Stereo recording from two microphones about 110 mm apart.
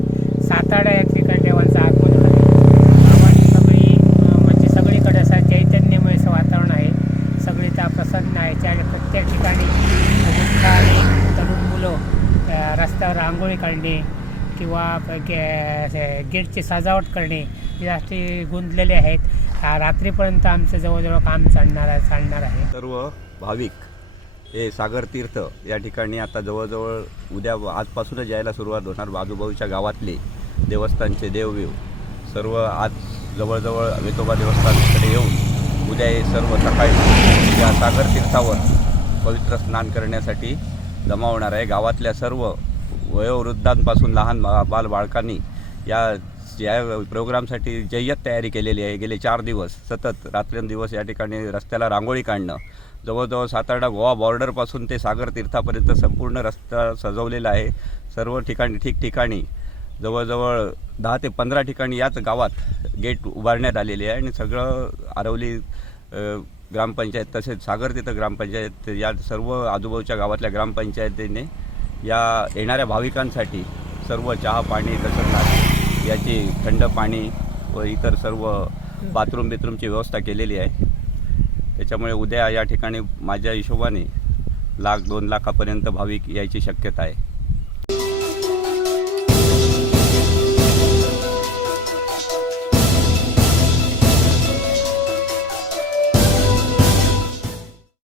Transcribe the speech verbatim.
Satara agriculture लेवलचा आतमधून आहे. गावात सगळी म्हणजे सगळीकडे असं चैतन्यमय असं वातावरण आहे. सगळीचा प्रसन्न आहे. त्या प्रत्येक ठिकाणी मोठा आणि तरुण मुलं रस्त्यावर रांगोळी काढणे किंवा गे गेटची सजावट करणे यासाठी गुंतलेले आहेत. रात्रीपर्यंत आमचं जवळजवळ काम चालणार चालणार आहे. सर्व भाविक हे सागर तीर्थ या ठिकाणी आता जवळजवळ उद्या आजपासूनच यायला सुरुवात होणार. आजूबाजूच्या गावातले देवस्थानचे देवदेव सर्व आज जवळजवळ वेतोबा देवस्थानाकडे येऊन उद्या हे सर्व सकाळी या सागर तीर्थावर पवित्र स्नान करण्यासाठी जमा होणार आहे. गावातल्या सर्व वयोवृद्धांपासून लहान बाल बाळकांनी या या प्रोग्रामसाठी जय्यत तयारी केलेली आहे. गेले चार दिवस सतत रात्रंदिवस या ठिकाणी रस्त्याला रांगोळी काढणं, जवळजवळ सातारा गोवा बॉर्डरपासून ते सागर तीर्थापर्यंत संपूर्ण रस्ता सजवलेला आहे. सर्व ठिकाणी ठिकठिकाणी जवळजवळ दहा ते पंधरा ठिकाणी याच गावात गेट उभारण्यात आलेले आहे आणि सगळं आरवली ग्रामपंचायत तसेच सागर तीर्थ ग्रामपंचायत या सर्व आजूबाजूच्या गावातल्या ग्रामपंचायतीने या येणाऱ्या भाविकांसाठी सर्व चहा पाणी तसंच याची थंड पाणी व इतर सर्व बाथरूम बिथरूमची व्यवस्था केलेली आहे. त्याच्यामुळे उद्या या ठिकाणी माझ्या हिशोबाने लाख दोन लाखापर्यंत भाविक यायची शक्यता आहे.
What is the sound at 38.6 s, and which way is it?
Vehicle, 50° right (ahead or behind).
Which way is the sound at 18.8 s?
20° left (ahead or behind).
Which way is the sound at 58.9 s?
10° left (ahead or behind).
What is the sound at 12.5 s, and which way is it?
Vehicle, 30° left (ahead or behind).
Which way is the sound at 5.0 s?
25° left (ahead or behind).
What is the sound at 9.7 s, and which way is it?
Vehicle, 90° right.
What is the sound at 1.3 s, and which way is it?
Vehicle, 30° left (ahead or behind).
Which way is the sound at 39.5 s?
10° left (ahead or behind).